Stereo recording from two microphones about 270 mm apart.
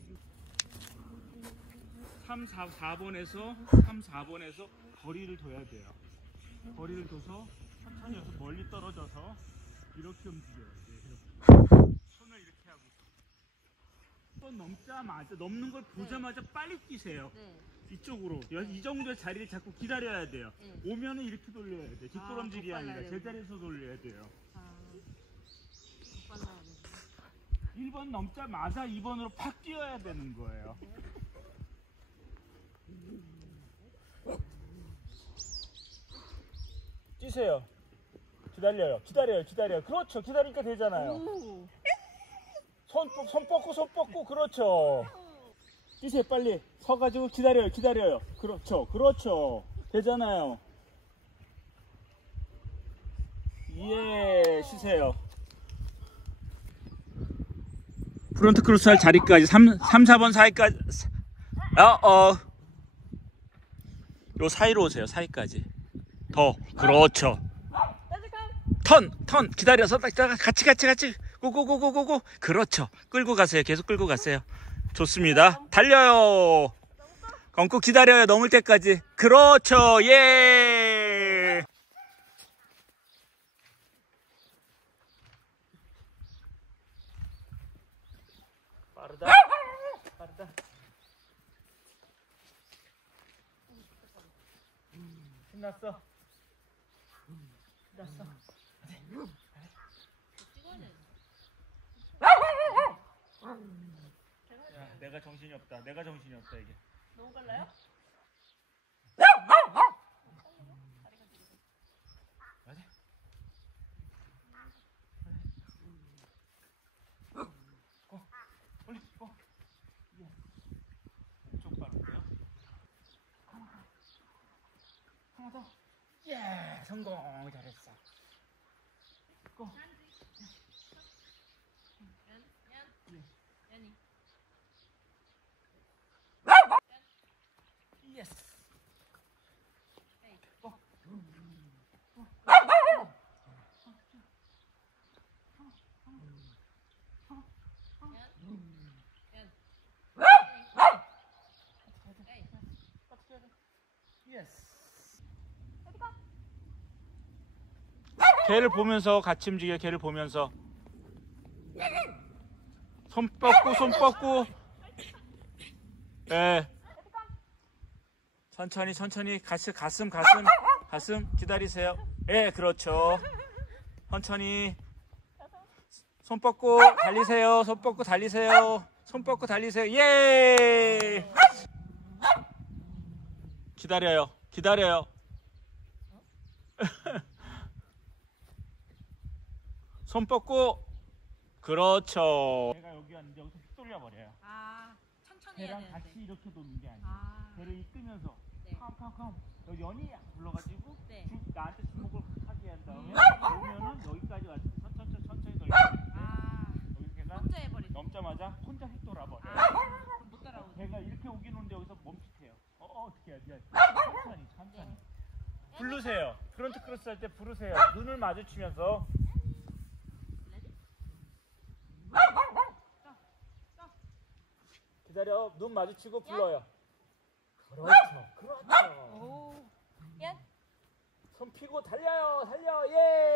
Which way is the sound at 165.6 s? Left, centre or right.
Right.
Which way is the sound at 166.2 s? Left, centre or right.
Centre.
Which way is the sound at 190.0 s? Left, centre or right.
Centre.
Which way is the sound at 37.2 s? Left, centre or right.
Centre.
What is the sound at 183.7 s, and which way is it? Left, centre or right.
Speech, centre.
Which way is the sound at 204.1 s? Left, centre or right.
Centre.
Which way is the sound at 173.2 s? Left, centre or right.
Right.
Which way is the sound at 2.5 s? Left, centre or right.
Centre.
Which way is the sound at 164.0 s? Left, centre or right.
Centre.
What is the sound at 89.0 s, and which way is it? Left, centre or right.
Dog, centre.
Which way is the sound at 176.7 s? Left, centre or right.
Centre.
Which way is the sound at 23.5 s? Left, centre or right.
Centre.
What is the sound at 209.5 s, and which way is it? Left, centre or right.
Speech, centre.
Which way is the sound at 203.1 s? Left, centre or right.
Centre.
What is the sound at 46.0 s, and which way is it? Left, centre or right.
Speech, left.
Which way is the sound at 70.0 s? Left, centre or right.
Centre.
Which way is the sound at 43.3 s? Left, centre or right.
Centre.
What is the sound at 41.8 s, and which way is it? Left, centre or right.
Whimper, right.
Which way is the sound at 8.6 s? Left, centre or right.
Centre.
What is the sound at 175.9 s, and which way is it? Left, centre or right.
Dog, centre.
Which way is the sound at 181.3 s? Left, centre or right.
Centre.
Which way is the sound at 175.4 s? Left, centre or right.
Centre.